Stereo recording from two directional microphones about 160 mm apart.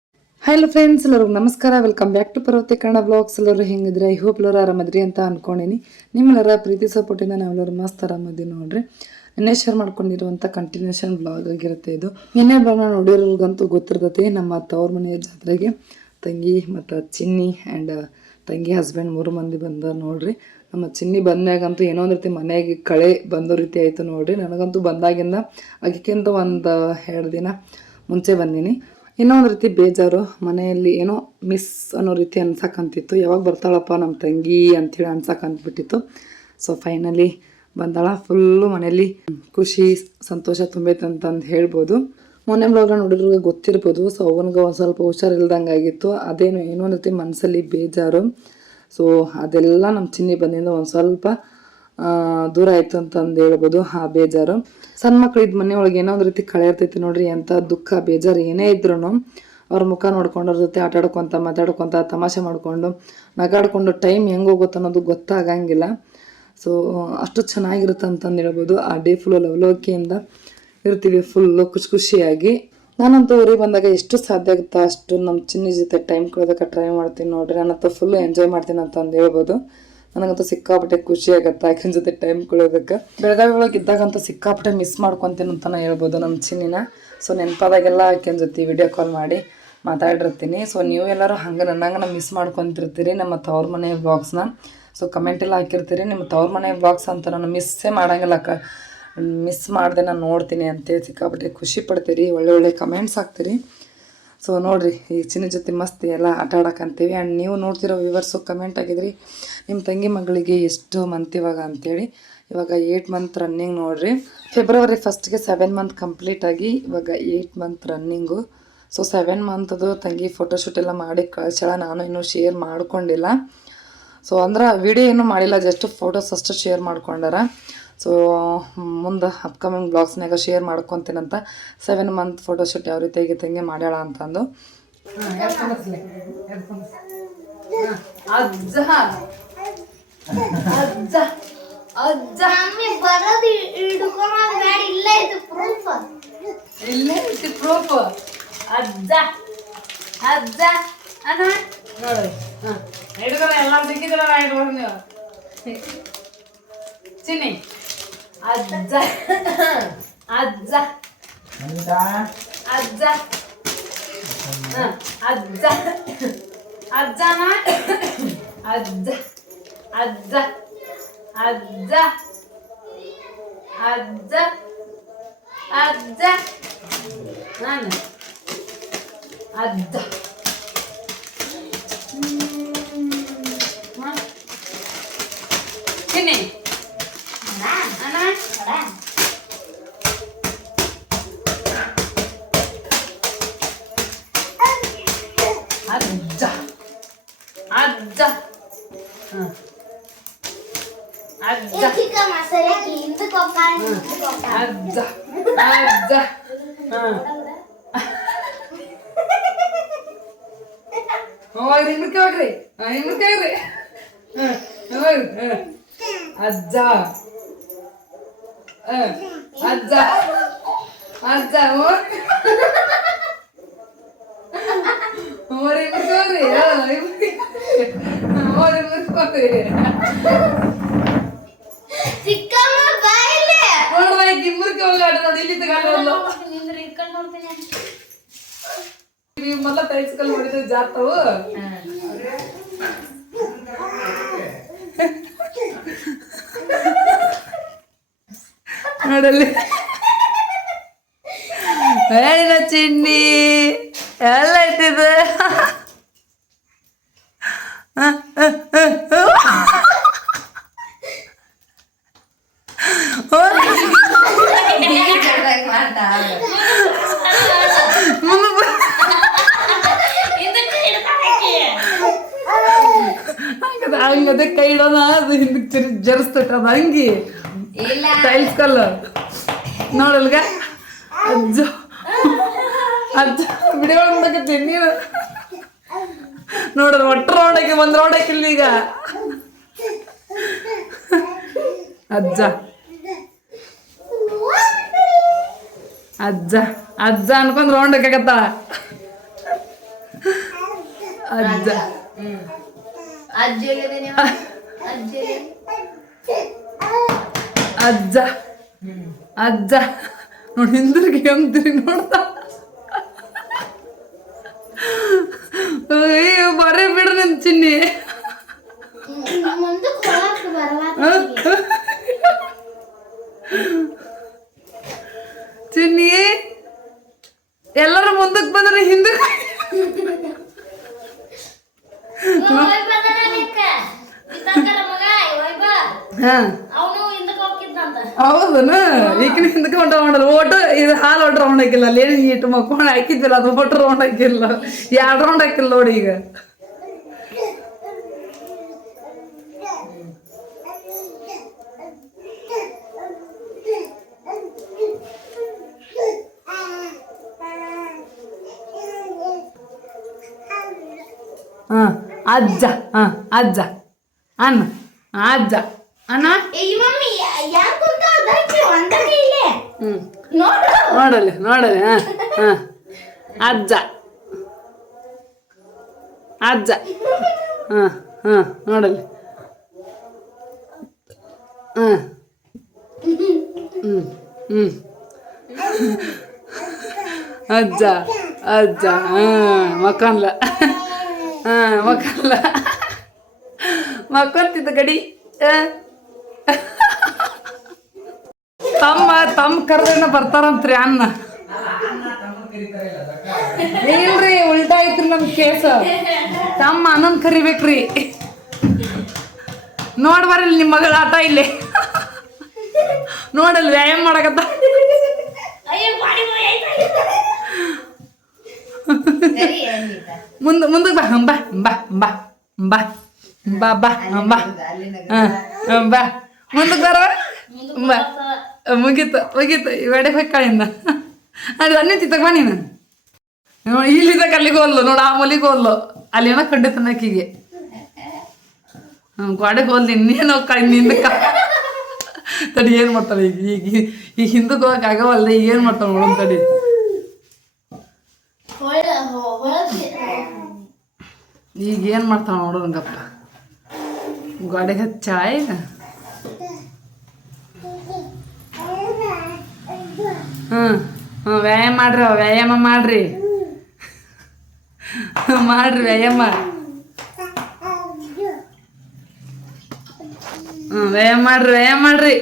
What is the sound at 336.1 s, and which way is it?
Speech, 15° left (ahead or behind).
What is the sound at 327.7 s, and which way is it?
Speech, 10° left (ahead or behind).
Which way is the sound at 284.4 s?
20° left (ahead or behind).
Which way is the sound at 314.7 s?
10° left (ahead or behind).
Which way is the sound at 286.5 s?
10° left (ahead or behind).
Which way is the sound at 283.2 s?
15° left (ahead or behind).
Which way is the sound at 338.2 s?
20° left (ahead or behind).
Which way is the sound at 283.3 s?
25° left (ahead or behind).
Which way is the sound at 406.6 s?
10° left (ahead or behind).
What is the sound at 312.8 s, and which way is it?
Chuckle, 5° left (ahead or behind).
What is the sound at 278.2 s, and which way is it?
A woman's voice, 10° left (ahead or behind).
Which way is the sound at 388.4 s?
Centre (ahead or behind).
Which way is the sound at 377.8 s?
Centre (ahead or behind).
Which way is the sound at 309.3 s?
5° left (ahead or behind).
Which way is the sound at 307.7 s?
10° left (ahead or behind).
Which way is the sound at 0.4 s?
20° right (ahead or behind).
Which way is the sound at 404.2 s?
20° left (ahead or behind).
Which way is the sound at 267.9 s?
10° left (ahead or behind).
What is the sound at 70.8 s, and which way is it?
Speech, 20° right (ahead or behind).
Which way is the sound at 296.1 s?
5° left (ahead or behind).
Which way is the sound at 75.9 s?
20° right (ahead or behind).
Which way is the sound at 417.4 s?
10° right (ahead or behind).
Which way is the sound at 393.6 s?
10° left (ahead or behind).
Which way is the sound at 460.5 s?
5° right (ahead or behind).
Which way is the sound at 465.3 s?
10° right (ahead or behind).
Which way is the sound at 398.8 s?
5° left (ahead or behind).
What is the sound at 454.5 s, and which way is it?
Speech, 5° left (ahead or behind).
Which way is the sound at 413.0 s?
10° right (ahead or behind).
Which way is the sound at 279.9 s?
15° left (ahead or behind).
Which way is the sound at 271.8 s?
10° left (ahead or behind).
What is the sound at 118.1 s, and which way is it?
Speech, 25° right (ahead or behind).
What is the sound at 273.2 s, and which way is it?
A woman's voice, 10° left (ahead or behind).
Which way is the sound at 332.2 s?
15° left (ahead or behind).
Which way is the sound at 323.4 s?
10° left (ahead or behind).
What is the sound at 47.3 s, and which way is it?
Speech, 20° right (ahead or behind).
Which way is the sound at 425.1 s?
Centre (ahead or behind).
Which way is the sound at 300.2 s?
Centre (ahead or behind).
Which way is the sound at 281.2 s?
10° left (ahead or behind).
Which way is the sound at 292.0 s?
5° left (ahead or behind).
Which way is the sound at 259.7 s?
10° left (ahead or behind).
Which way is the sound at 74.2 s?
20° right (ahead or behind).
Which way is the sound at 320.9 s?
10° left (ahead or behind).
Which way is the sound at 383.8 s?
Centre (ahead or behind).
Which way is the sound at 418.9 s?
10° right (ahead or behind).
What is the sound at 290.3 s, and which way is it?
Laughter, 10° left (ahead or behind).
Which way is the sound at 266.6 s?
10° left (ahead or behind).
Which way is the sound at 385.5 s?
Centre (ahead or behind).